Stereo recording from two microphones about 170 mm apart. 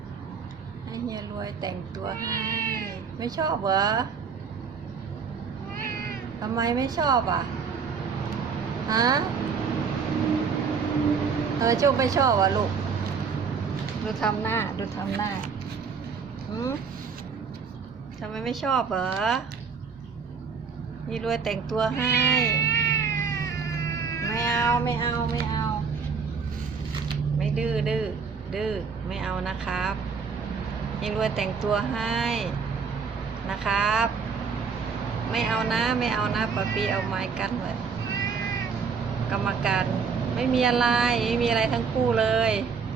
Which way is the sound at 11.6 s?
20° right (ahead or behind).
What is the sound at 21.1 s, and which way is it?
A woman's voice, centre (ahead or behind).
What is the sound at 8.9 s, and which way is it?
Speech, 20° right (ahead or behind).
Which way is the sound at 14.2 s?
10° left (ahead or behind).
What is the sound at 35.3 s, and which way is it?
A woman's voice, centre (ahead or behind).